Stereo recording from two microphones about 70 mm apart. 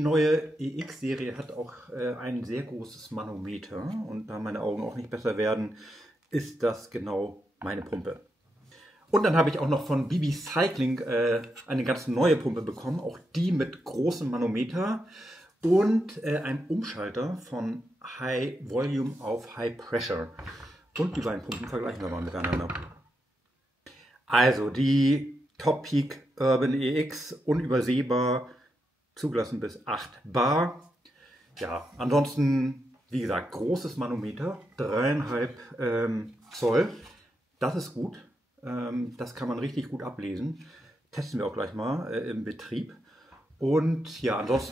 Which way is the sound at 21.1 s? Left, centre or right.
Centre.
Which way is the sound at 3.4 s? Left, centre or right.
Centre.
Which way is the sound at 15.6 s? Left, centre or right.
Centre.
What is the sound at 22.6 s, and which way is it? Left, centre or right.
Knock, right.